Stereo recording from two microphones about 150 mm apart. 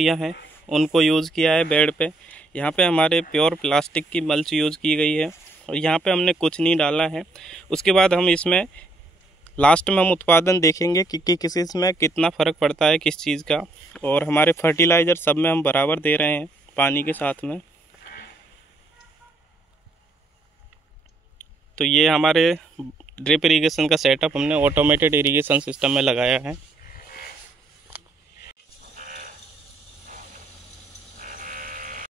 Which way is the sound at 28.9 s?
65° right (ahead or behind).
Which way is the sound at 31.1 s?
65° right (ahead or behind).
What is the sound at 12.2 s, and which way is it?
Speech, centre (ahead or behind).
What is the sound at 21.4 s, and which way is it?
Speech, 5° left (ahead or behind).